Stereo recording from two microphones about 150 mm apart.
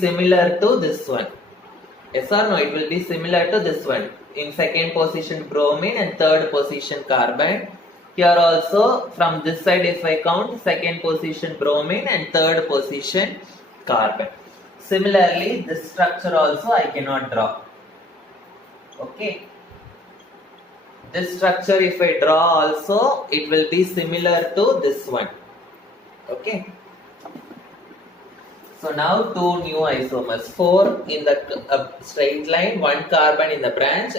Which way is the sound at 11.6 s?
15° left (ahead or behind).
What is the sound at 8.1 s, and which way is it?
Speech, 5° left (ahead or behind).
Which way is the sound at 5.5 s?
20° left (ahead or behind).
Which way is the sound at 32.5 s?
40° left (ahead or behind).